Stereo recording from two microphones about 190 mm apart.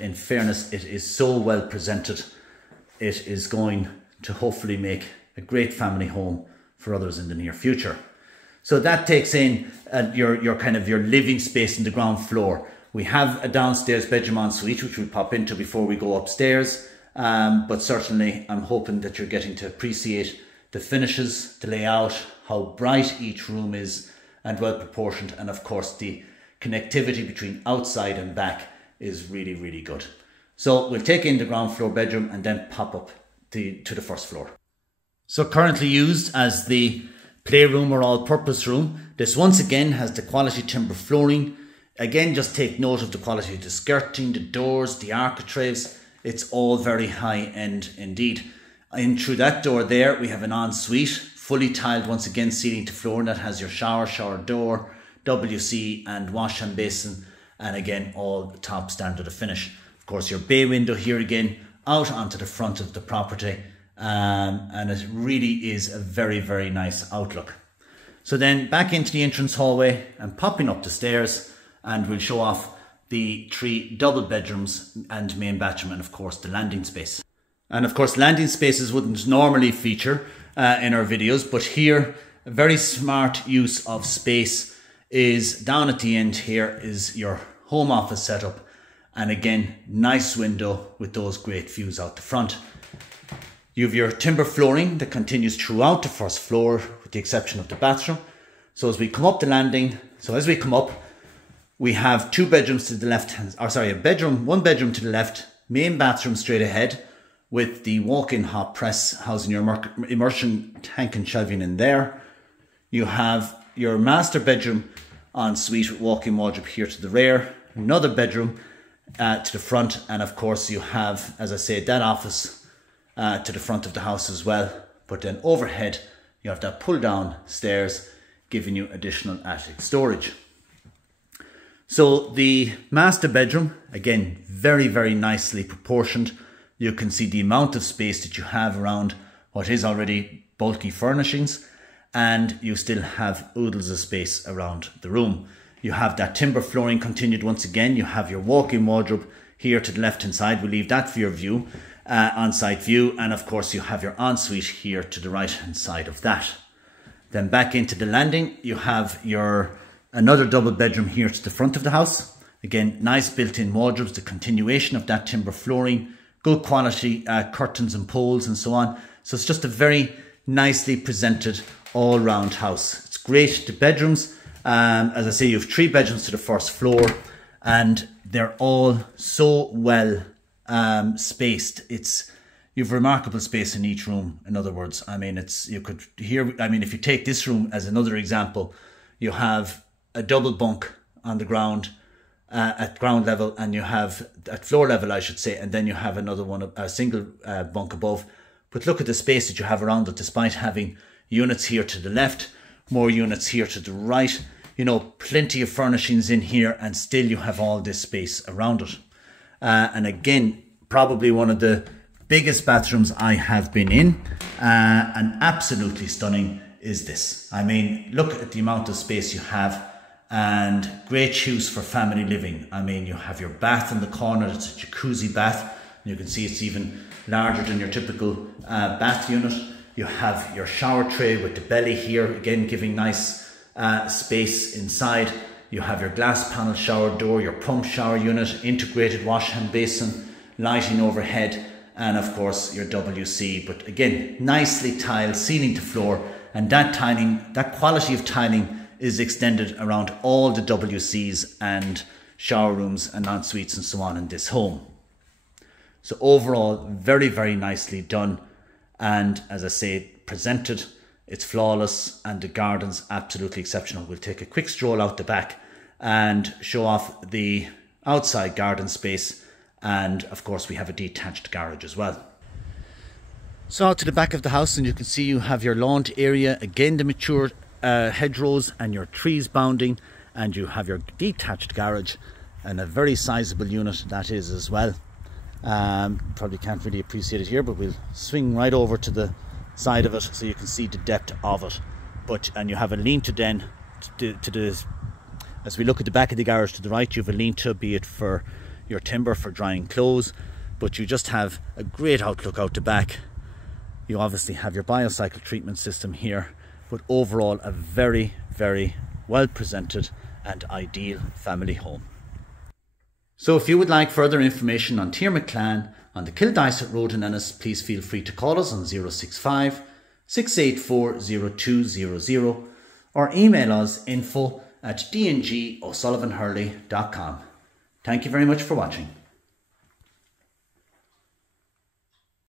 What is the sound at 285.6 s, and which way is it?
Speech, 20° right (ahead or behind).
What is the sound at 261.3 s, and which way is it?
Speech, 5° right (ahead or behind).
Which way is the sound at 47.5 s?
Centre (ahead or behind).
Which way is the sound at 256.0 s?
5° right (ahead or behind).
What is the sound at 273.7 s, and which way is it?
Speech, centre (ahead or behind).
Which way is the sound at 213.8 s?
10° right (ahead or behind).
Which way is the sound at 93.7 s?
5° right (ahead or behind).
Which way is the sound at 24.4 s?
5° right (ahead or behind).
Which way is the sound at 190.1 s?
Centre (ahead or behind).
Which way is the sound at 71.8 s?
10° right (ahead or behind).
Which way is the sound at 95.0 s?
Centre (ahead or behind).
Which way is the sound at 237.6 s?
5° right (ahead or behind).